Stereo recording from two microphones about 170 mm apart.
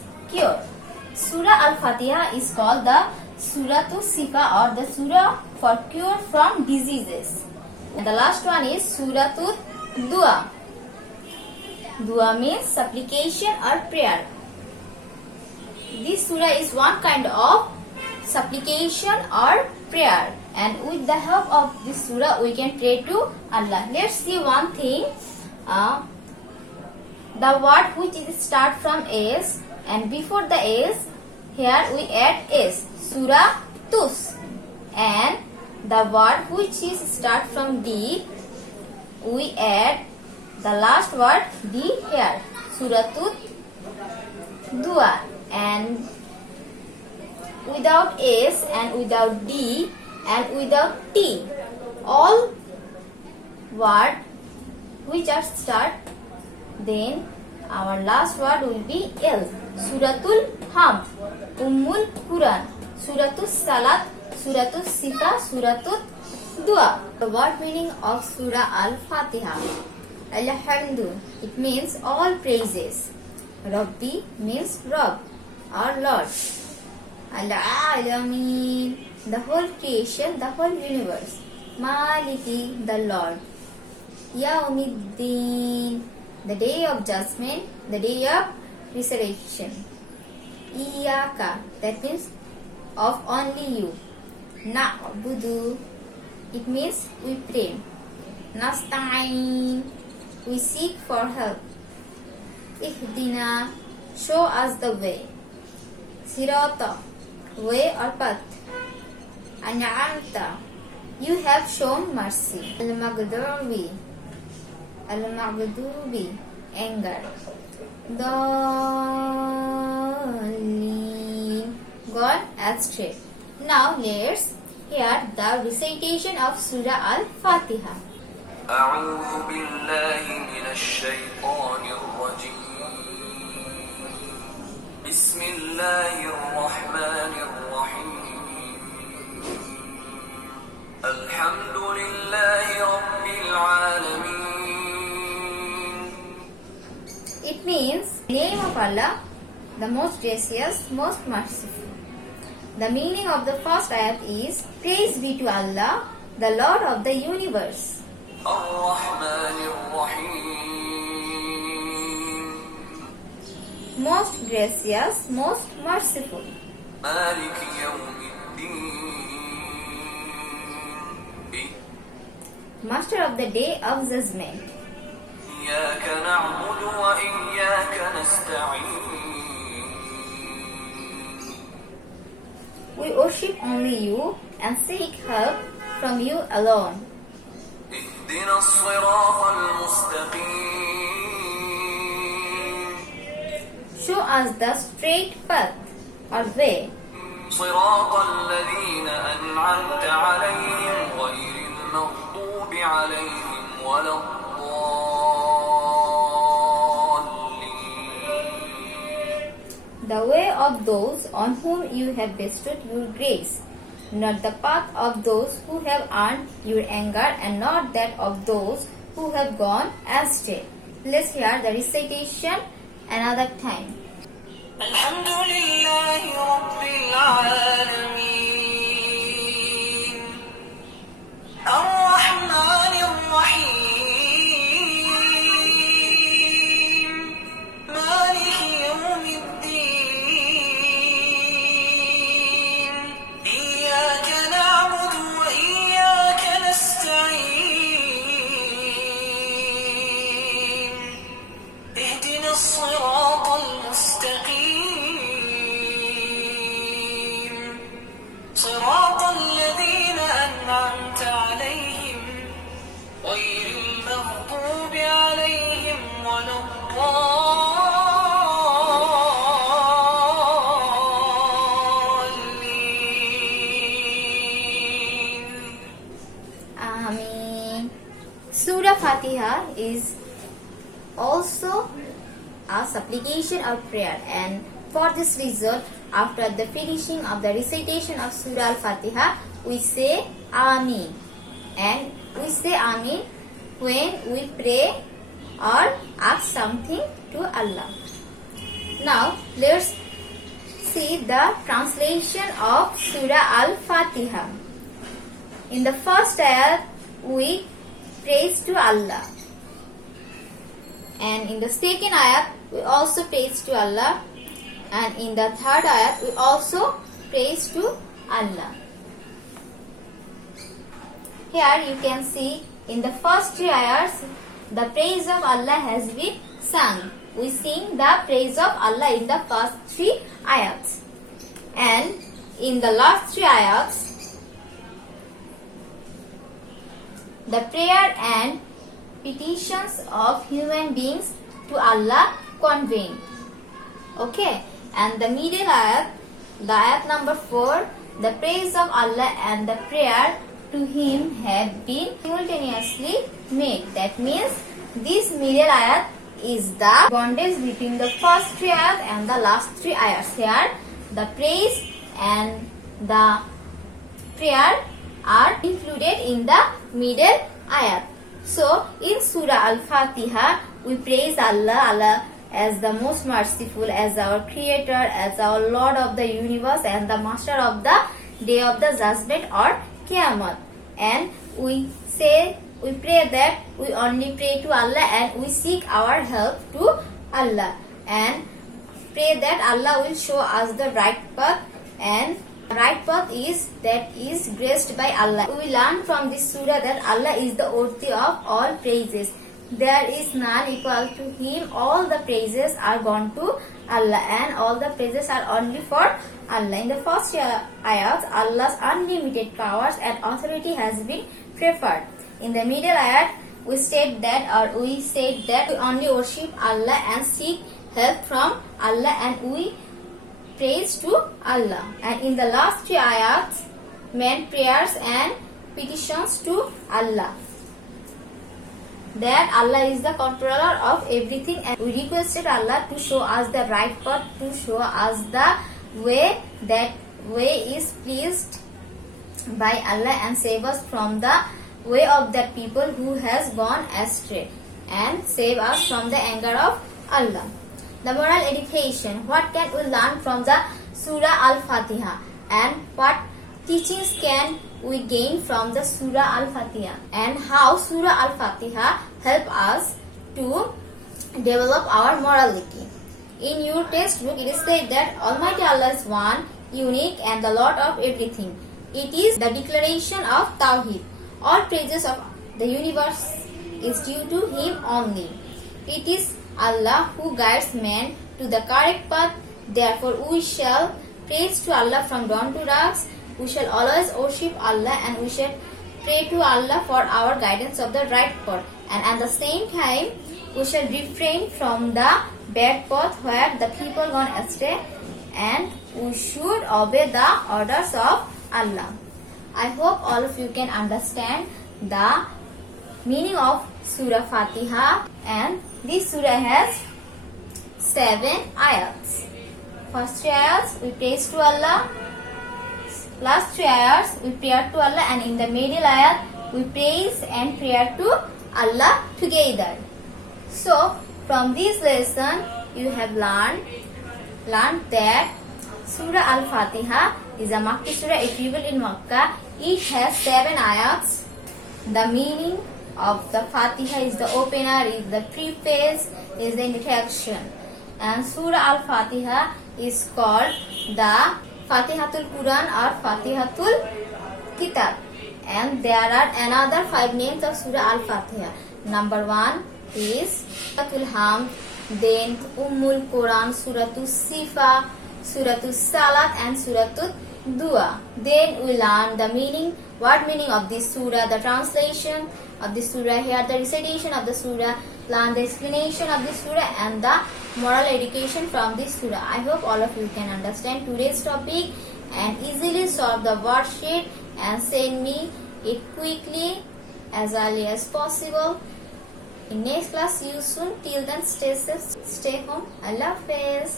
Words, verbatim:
Cure. Surah Al-Fatiha is called the Surah to Shifa or the Surah for cure from diseases. And the last one is Surah to Dua. Dua means supplication or prayer. This surah is one kind of supplication or prayer, and with the help of this surah we can pray to Allah. Let's see one thing. Uh, the word which is start from S, and before the S here we add S, surah tus, and the word which is start from D we add the last word D here, Suratul Dua, and without S and without D and without T, all word which are start, then our last word will be L, Suratul Hamd, Ummul Quran, Suratul Salat, Suratul Shifa, Suratul Dua. The word meaning of Surah Al-Fatiha. Alhamdu, it means all praises. Rabbi means Rabb, our Lord. Al-Alamin, the whole creation, the whole universe. Maliki, the Lord. Yawmiddin, the day of judgment, the day of resurrection. Iyaka, that means of only you. Na'budu, it means we pray. Nasta'in, we seek for help. Ihdina, show us the way. Sirata, way or path. An'amta, you have shown mercy. Al-Maghdubi, Al-Maghdubi, anger. Dallin, gone astray. Now let's hear the recitation of Surah Al-Fatiha. أعوذ بالله من الشيطان الرجيم. بسم الله الرحمن الرحيم. الحمد لله رب العالمين. It means name of Allah, the most gracious, most merciful. The meaning of the first ayat is praise be to Allah, the Lord of the universe. Ar-Rahman Ar-Rahim, most gracious, most merciful. Malik Yawmiddin, Master of the Day of Judgment. إياك نعبد وإياك نستعين. We worship only you and seek help from you alone. اهدنا الصراط المستقيم. Show us the straight path or way. صراط الذين أنعمت عليهم غير المغضوب عليهم ولا the way of those on whom you have bestowed your grace, not the path of those who have earned your anger, and not that of those who have gone astray. Let's hear the recitation another time. Alhamdulillahi Rabbil Alameen, Ar-Rahmanir Rahim, Maliki Yawmiddin. الصراط المستقيم صراط الذين أنعمت عليهم غير المغضوب عليهم ولا الضالين. Ameen. Surah Fatiha is also a supplication or prayer, and for this reason, after the finishing of the recitation of Surah Al-Fatiha, we say Ameen, and we say Ameen when we pray or ask something to Allah. Now let's see the translation of Surah Al-Fatiha. In the first ayat, we praise to Allah. And in the second ayat, we also praise to Allah. And in the third ayat, we also praise to Allah. Here you can see in the first three ayats, the praise of Allah has been sung. We sing the praise of Allah in the first three ayats. And in the last three ayats, the prayer and petitions of human beings to Allah conveyed. Okay. And the middle ayat, the ayat number four, the praise of Allah and the prayer to Him have been simultaneously made. That means this middle ayat is the bondage between the first three ayat and the last three ayats. Here, the praise and the prayer are included in the middle ayat. So, in Surah Al-Fatiha, we praise Allah, Allah as the most merciful, as our creator, as our Lord of the universe and the master of the day of the judgment or Qiyamah. And we say, we pray that we only pray to Allah and we seek our help to Allah. And pray that Allah will show us the right path, and the right path is that is graced by Allah. We learn from this surah that Allah is the worthy of all praises. There is none equal to Him. All the praises are gone to Allah and all the praises are only for Allah. In the first ayat, Allah's unlimited powers and authority has been preferred. In the middle ayat, we said that or we said that we only worship Allah and seek help from Allah and we praise to Allah. And in the last three ayats, made prayers and petitions to Allah, that Allah is the controller of everything and we requested Allah to show us the right path, to show us the way that way is pleased by Allah and save us from the way of that people who has gone astray and save us from the anger of Allah. The moral education. What can we learn from the Surah Al-Fatiha and what teachings can we gain from the Surah Al-Fatiha and how Surah Al-Fatiha help us to develop our morality. In your textbook, it is said that Almighty Allah is one, unique and the Lord of everything. It is the declaration of Tawheed. All praises of the universe is due to Him only. It is Allah who guides man to the correct path. Therefore, we shall praise to Allah from dawn to dusk. We shall always worship Allah and we shall pray to Allah for our guidance of the right path. And at the same time, we shall refrain from the bad path where the people gone astray, and we should obey the orders of Allah. I hope all of you can understand the meaning of Surah Fatiha, and this surah has seven ayats. First three ayats we praise to Allah, last three ayats we pray to Allah, and in the middle ayat we praise and pray to Allah together. So from this lesson you have learned learned that Surah Al-Fatiha is a Makki surah revealed in Makkah. It has seven ayats. The meaning of the Fatiha is the opener, is the preface, is the introduction. And Surah Al-Fatiha is called the Fatihatul Quran or Fatihatul Kitab. And there are another five names of Surah Al-Fatiha. Number one is Suratul Hamd, then Ummul Quran, Suratul Sifa, Suratul Salat and Suratul Dua. Then we learn the meaning, what meaning of this surah, the translation of this surah, here the recitation of the surah, learn the explanation of this surah and the moral education from this surah. I hope all of you can understand today's topic and easily solve the worksheet and send me it quickly as early as possible. In next class, see you soon. Till then, stay safe, stay home. Allah Hafiz.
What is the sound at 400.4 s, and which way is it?
A woman's voice, 15° left (ahead or behind).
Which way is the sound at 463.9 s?
20° left (ahead or behind).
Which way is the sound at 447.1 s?
20° left (ahead or behind).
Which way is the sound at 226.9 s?
15° left (ahead or behind).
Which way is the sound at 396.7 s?
15° left (ahead or behind).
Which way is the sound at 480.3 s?
25° left (ahead or behind).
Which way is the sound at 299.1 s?
20° left (ahead or behind).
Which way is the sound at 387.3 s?
20° left (ahead or behind).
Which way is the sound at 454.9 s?
20° left (ahead or behind).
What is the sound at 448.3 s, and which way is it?
A woman's voice, 20° left (ahead or behind).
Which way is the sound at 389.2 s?
20° left (ahead or behind).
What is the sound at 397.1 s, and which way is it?
A woman's voice, 15° left (ahead or behind).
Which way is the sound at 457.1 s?
20° left (ahead or behind).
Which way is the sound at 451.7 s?
20° left (ahead or behind).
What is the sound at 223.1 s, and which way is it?
A woman's voice, 5° right (ahead or behind).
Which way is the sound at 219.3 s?
15° left (ahead or behind).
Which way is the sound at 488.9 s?
25° left (ahead or behind).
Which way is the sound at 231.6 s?
15° left (ahead or behind).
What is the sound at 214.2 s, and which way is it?
A woman's voice, 10° left (ahead or behind).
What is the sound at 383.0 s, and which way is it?
A woman's voice, 10° left (ahead or behind).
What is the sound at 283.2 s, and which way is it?
A woman's voice, 15° left (ahead or behind).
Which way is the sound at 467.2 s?
20° left (ahead or behind).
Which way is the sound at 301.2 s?
15° left (ahead or behind).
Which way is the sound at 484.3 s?
25° left (ahead or behind).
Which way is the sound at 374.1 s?
10° left (ahead or behind).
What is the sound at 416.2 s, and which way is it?
A woman's voice, 25° left (ahead or behind).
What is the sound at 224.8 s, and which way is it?
A woman's voice, 10° left (ahead or behind).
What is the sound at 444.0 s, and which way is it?
A woman's voice, 20° left (ahead or behind).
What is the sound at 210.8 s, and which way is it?
A woman's voice, 10° left (ahead or behind).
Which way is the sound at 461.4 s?
20° left (ahead or behind).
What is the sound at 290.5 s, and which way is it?
A woman's voice, 15° left (ahead or behind).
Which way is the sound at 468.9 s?
20° left (ahead or behind).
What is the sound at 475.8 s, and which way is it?
A woman's voice, 20° left (ahead or behind).